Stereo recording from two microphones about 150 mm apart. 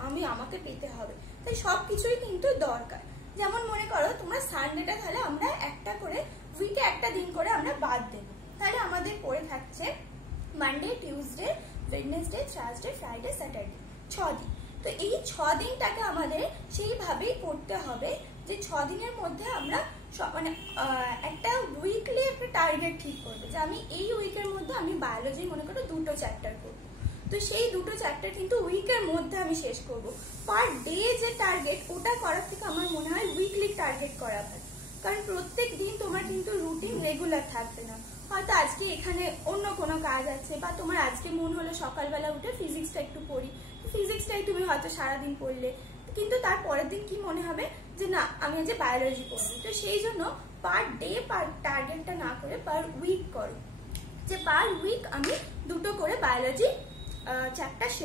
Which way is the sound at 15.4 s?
20° right (ahead or behind).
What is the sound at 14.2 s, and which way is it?
A woman's voice, 25° right (ahead or behind).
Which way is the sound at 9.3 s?
15° right (ahead or behind).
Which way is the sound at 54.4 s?
15° right (ahead or behind).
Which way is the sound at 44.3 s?
15° right (ahead or behind).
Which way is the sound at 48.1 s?
15° right (ahead or behind).